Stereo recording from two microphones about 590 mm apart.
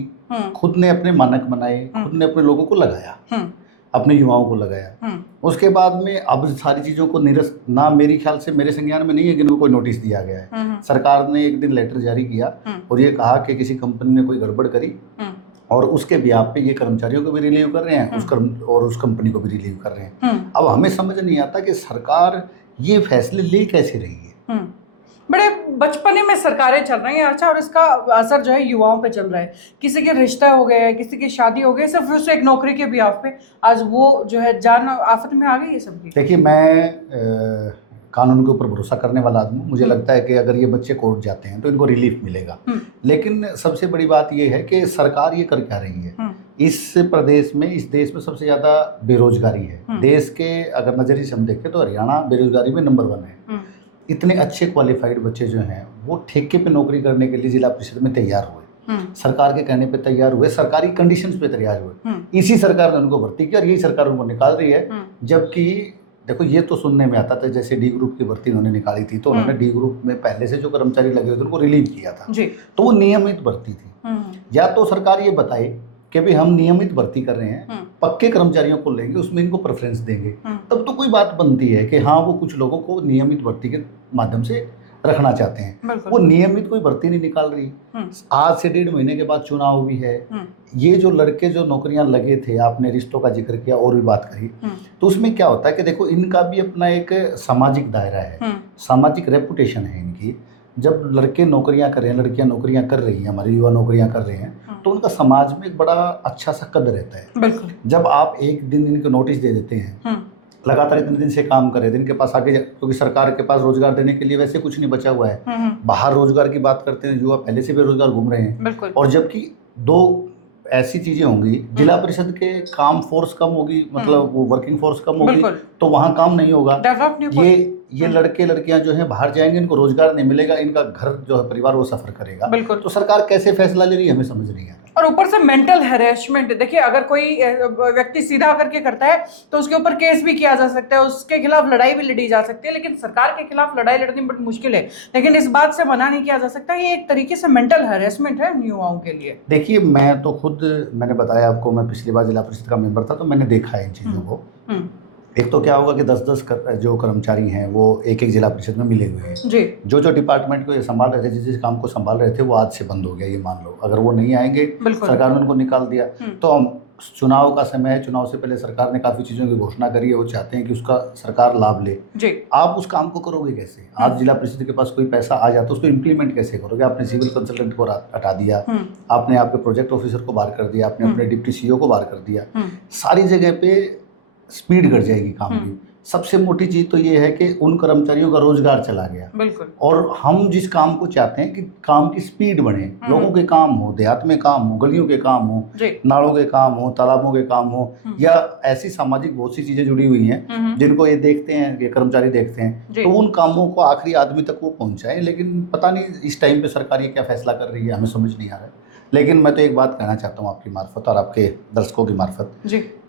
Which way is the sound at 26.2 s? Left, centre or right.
Left.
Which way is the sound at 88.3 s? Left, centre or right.
Right.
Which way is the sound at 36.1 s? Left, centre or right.
Right.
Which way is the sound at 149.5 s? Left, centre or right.
Right.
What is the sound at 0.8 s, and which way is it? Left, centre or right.
Speech, right.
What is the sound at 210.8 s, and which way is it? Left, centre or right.
Speech, right.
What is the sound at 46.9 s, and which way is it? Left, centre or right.
Speech, right.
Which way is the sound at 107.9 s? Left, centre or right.
Right.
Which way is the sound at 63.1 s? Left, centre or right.
Right.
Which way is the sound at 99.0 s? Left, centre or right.
Right.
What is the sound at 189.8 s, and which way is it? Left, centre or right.
Speech, right.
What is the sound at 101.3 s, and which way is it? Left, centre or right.
Speech, right.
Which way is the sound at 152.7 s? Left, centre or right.
Right.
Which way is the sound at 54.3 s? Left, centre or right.
Right.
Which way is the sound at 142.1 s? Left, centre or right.
Left.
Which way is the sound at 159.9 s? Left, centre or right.
Right.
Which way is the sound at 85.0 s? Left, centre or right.
Right.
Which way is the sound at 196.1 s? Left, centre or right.
Right.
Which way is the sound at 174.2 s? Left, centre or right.
Right.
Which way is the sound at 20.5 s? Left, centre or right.
Right.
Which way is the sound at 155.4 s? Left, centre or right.
Right.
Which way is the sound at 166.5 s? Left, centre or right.
Right.